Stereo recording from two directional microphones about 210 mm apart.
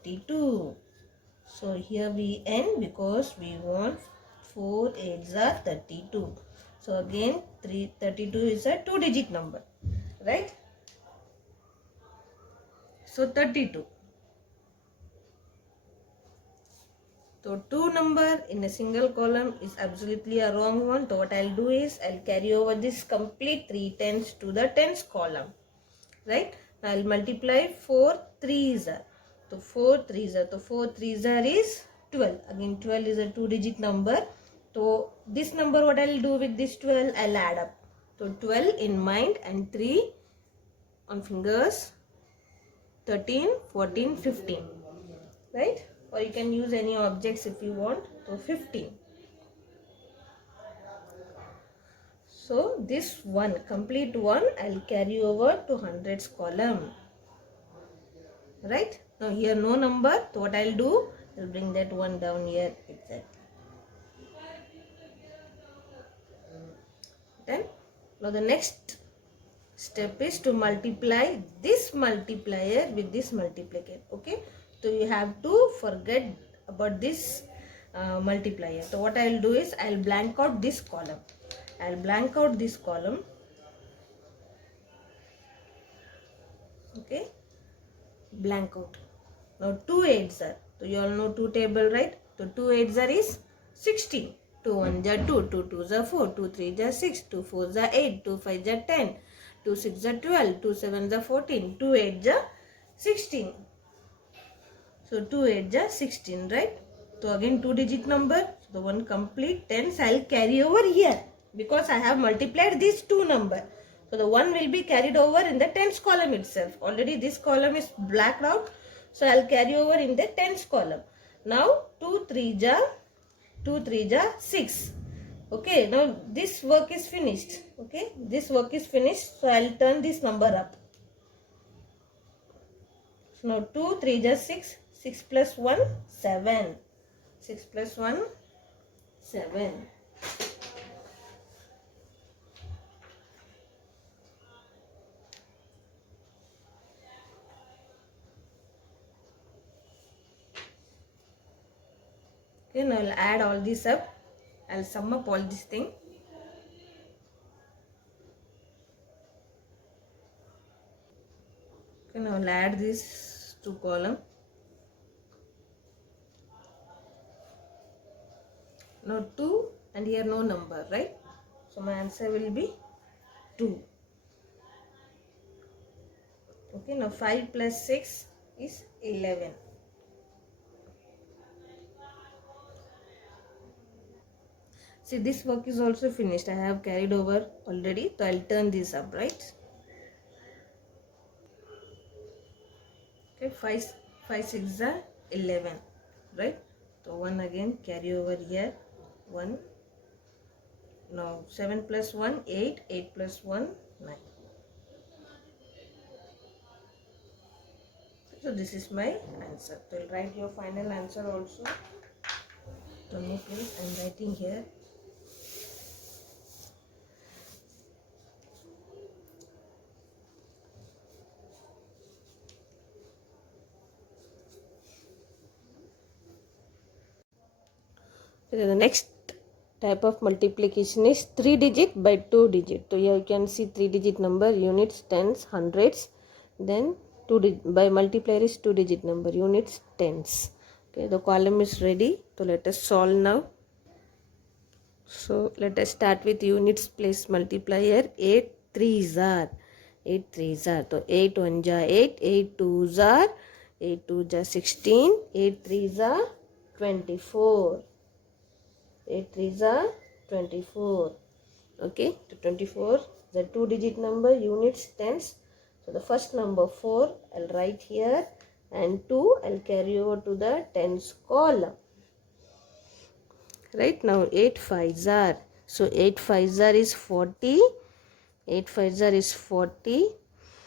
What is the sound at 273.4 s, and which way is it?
Speech, 50° left (ahead or behind).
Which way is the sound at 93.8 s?
45° left (ahead or behind).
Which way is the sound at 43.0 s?
50° left (ahead or behind).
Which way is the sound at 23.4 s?
40° left (ahead or behind).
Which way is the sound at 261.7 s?
35° left (ahead or behind).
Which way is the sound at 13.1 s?
50° left (ahead or behind).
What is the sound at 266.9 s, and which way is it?
Speech, 35° left (ahead or behind).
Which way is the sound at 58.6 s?
50° left (ahead or behind).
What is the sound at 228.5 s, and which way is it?
Speech, 30° left (ahead or behind).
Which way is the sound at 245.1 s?
40° left (ahead or behind).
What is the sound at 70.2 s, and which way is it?
A woman's voice, 45° left (ahead or behind).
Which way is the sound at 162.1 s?
50° left (ahead or behind).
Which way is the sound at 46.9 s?
45° left (ahead or behind).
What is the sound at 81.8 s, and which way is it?
A woman's voice, 45° left (ahead or behind).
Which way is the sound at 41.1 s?
50° left (ahead or behind).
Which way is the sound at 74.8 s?
45° left (ahead or behind).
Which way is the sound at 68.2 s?
45° left (ahead or behind).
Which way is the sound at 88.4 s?
55° left (ahead or behind).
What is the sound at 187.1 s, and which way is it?
Speech, 45° left (ahead or behind).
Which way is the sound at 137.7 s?
45° left (ahead or behind).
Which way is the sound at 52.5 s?
40° left (ahead or behind).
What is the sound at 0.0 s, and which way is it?
Speech, 35° left (ahead or behind).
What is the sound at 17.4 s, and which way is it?
A woman's voice, 50° left (ahead or behind).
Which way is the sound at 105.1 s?
50° left (ahead or behind).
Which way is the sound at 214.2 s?
45° left (ahead or behind).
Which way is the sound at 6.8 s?
35° left (ahead or behind).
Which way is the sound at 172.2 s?
45° left (ahead or behind).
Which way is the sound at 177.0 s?
45° left (ahead or behind).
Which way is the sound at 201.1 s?
45° left (ahead or behind).